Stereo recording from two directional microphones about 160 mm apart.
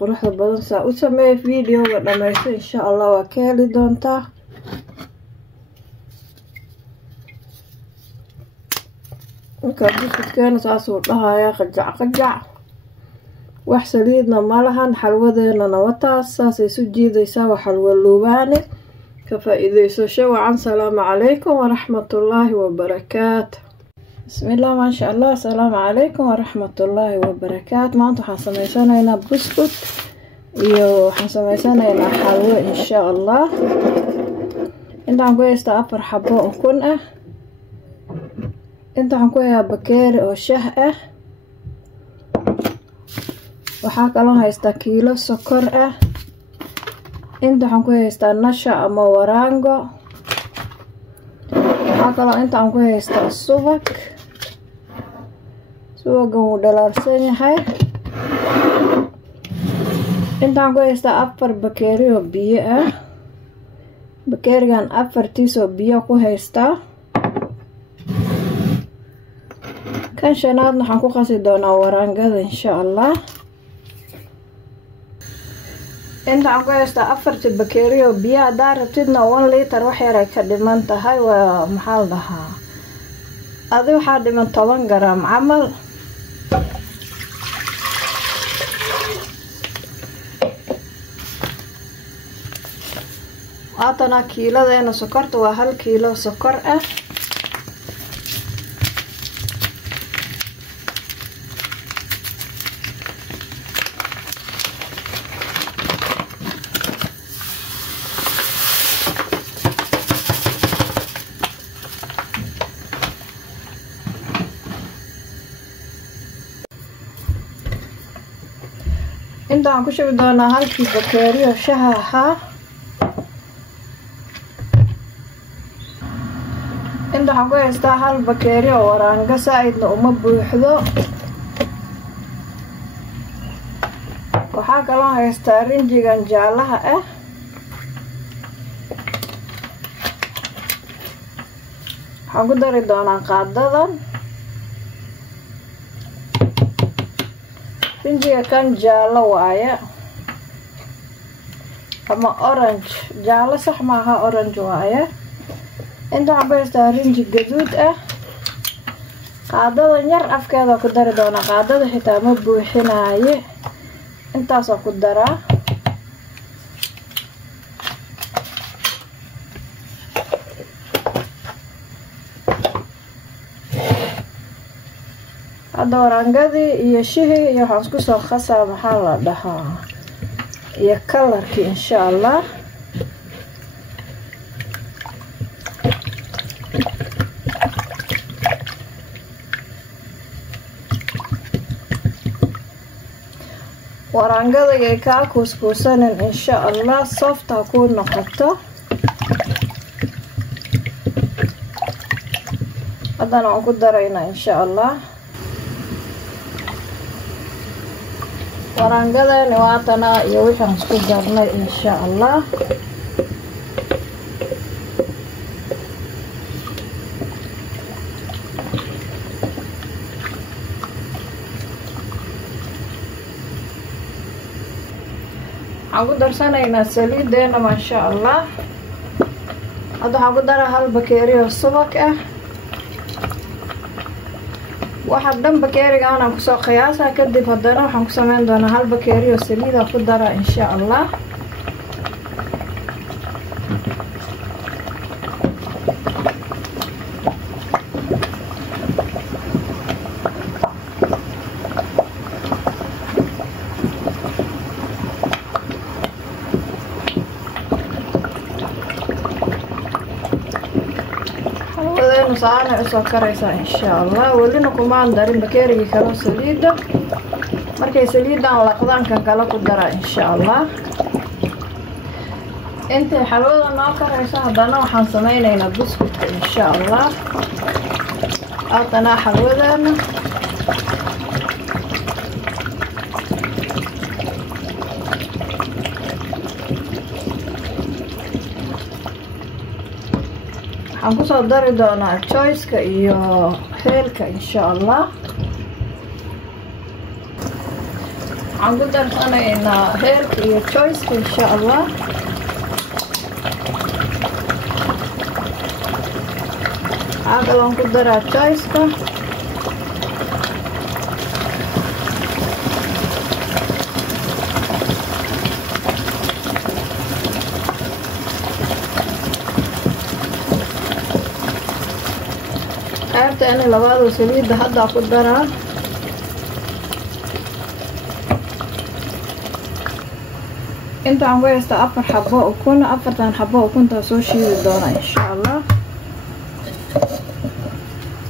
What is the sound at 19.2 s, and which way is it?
Speech, 10° left (ahead or behind).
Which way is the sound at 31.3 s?
30° left (ahead or behind).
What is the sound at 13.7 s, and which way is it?
Speech, 25° left (ahead or behind).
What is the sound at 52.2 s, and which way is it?
Speech, 25° left (ahead or behind).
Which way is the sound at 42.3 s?
Centre (ahead or behind).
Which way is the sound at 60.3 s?
30° left (ahead or behind).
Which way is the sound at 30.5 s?
15° left (ahead or behind).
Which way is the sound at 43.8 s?
25° left (ahead or behind).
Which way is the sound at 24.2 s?
25° left (ahead or behind).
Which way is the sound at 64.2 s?
30° left (ahead or behind).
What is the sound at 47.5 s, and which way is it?
Speech, 30° left (ahead or behind).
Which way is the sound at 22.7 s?
5° left (ahead or behind).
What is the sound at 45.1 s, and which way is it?
Speech, 25° left (ahead or behind).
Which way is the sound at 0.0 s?
25° left (ahead or behind).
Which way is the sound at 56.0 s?
30° left (ahead or behind).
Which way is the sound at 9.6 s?
25° left (ahead or behind).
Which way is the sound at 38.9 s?
30° left (ahead or behind).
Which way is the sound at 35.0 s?
35° left (ahead or behind).